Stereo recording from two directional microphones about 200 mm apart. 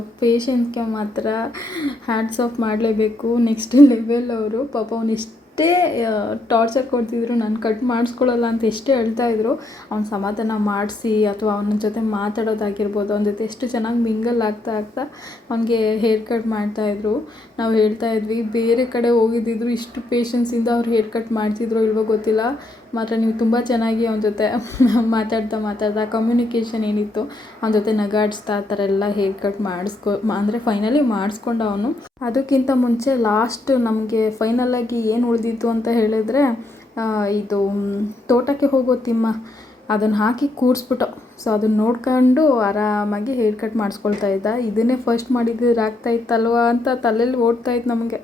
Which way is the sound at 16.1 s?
20° left (ahead or behind).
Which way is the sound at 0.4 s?
20° left (ahead or behind).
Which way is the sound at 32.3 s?
15° left (ahead or behind).